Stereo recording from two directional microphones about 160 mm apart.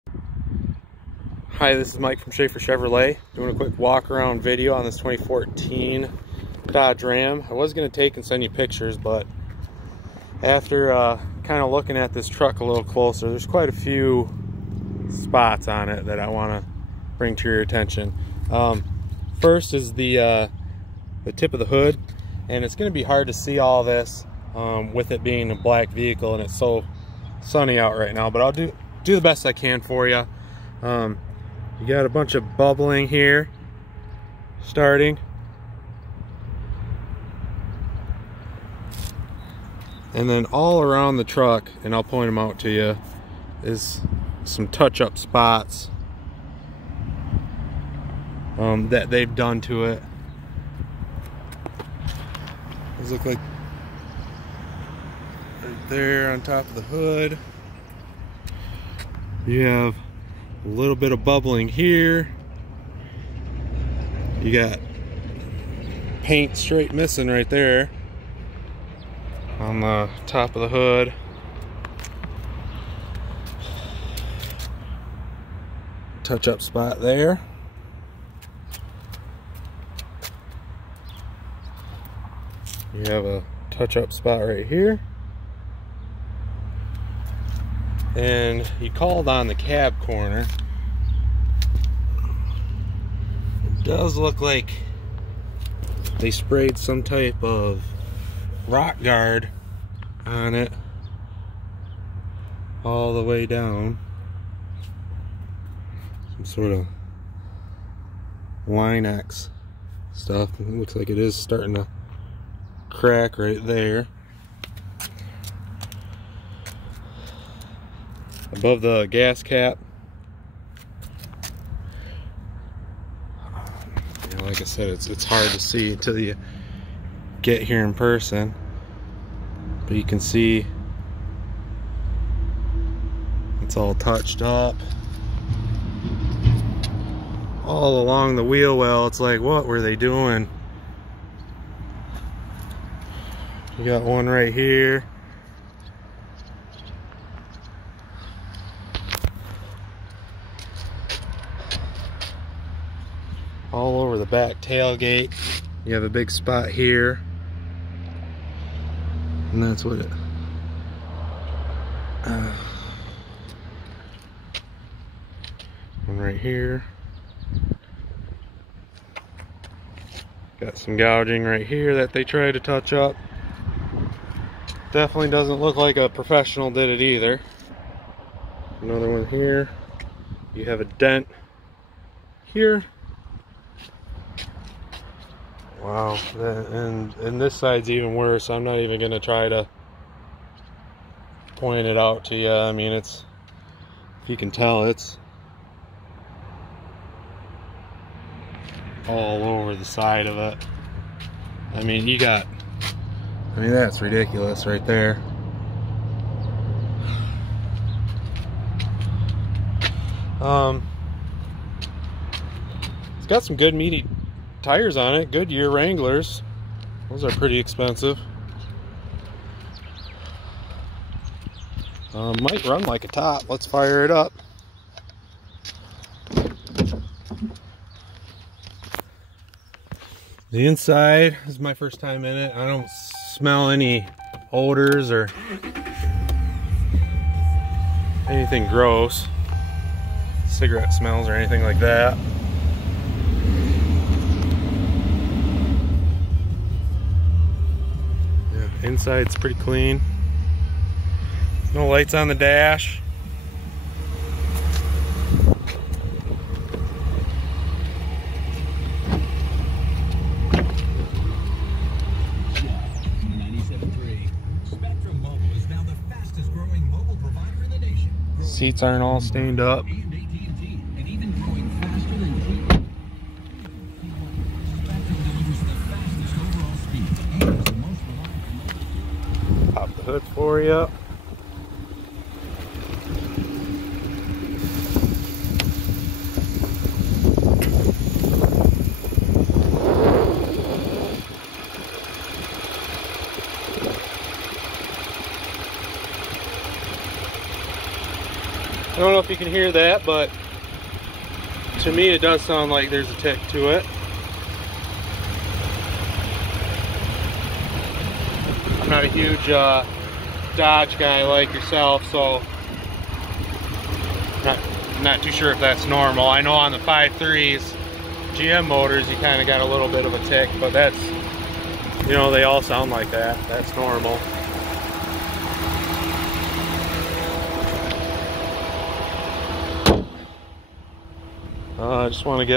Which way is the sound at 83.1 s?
20° left (ahead or behind).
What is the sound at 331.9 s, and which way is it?
Speech, 30° left (ahead or behind).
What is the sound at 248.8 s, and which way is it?
Speech, 10° right (ahead or behind).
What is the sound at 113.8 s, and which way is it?
Speech, 60° left (ahead or behind).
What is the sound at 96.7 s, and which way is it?
Speech, 40° left (ahead or behind).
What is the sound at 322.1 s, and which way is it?
Speech, 10° right (ahead or behind).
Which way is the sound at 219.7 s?
Centre (ahead or behind).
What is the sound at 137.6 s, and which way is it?
Speech, 30° left (ahead or behind).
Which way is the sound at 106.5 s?
70° left (ahead or behind).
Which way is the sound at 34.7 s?
Centre (ahead or behind).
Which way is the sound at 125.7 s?
25° left (ahead or behind).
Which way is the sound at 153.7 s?
25° left (ahead or behind).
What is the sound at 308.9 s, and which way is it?
Speech, 15° right (ahead or behind).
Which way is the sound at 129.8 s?
5° left (ahead or behind).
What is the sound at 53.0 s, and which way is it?
Speech, 60° right (ahead or behind).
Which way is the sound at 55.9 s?
65° right (ahead or behind).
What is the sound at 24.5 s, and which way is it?
Speech, 35° left (ahead or behind).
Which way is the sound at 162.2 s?
25° left (ahead or behind).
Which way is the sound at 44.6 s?
10° right (ahead or behind).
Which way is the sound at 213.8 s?
35° left (ahead or behind).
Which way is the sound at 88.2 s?
55° left (ahead or behind).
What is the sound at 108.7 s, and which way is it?
Speech, 50° left (ahead or behind).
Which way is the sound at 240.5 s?
5° right (ahead or behind).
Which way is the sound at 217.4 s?
40° left (ahead or behind).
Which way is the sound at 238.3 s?
15° right (ahead or behind).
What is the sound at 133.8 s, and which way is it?
Speech, 20° left (ahead or behind).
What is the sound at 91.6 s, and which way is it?
Vehicle, 90° right.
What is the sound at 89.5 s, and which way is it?
Speech, 50° left (ahead or behind).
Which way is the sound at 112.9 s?
40° left (ahead or behind).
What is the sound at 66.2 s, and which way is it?
Speech, 55° right (ahead or behind).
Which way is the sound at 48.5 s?
5° right (ahead or behind).